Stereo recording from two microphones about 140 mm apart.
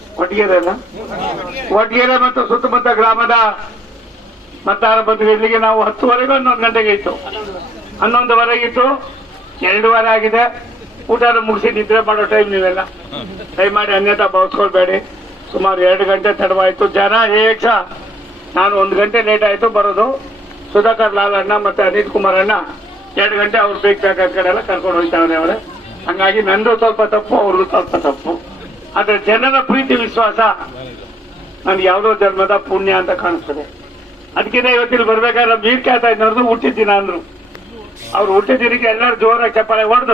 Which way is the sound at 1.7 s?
5° right (ahead or behind).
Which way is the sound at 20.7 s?
Centre (ahead or behind).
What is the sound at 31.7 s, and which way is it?
A man's voice, 15° left (ahead or behind).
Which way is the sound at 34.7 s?
15° left (ahead or behind).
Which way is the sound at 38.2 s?
20° left (ahead or behind).